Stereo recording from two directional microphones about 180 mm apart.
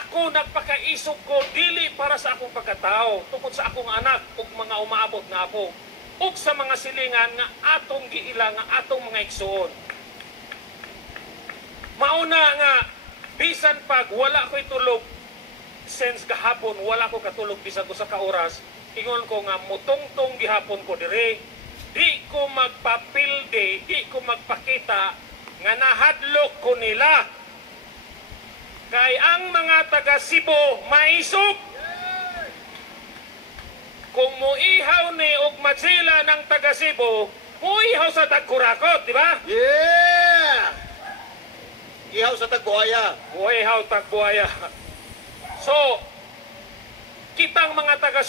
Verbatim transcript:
Kung nagpakaisog ko, dili para sa akong pagkatao, tungkol sa akong anak ug mga umaabot na ako, ug sa mga silingan nga atong giila nga atong mga igsoon. Mauna nga, bisan pag wala ko'y tulog, since gahapon wala ko katulog bisan ko sa kaoras, ingon ko nga mutong-tong gihapon ko dire, di ko magpapilde, di ko magpakita nga nahadlok ko nila. Kay ang mga taga Cebu maisog. Kung muihaw ni og matsila ng taga Cebu, muihaw sa Tagkurakot, di ba? Yeah! Ihaw sa Tagbuhaya. Muihaw Tagbuhaya. So, kitang mga taga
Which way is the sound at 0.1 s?
25° right (ahead or behind).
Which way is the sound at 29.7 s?
30° right (ahead or behind).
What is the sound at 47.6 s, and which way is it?
Speech, 30° right (ahead or behind).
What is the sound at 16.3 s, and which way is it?
Speech, 25° right (ahead or behind).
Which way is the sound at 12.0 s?
30° right (ahead or behind).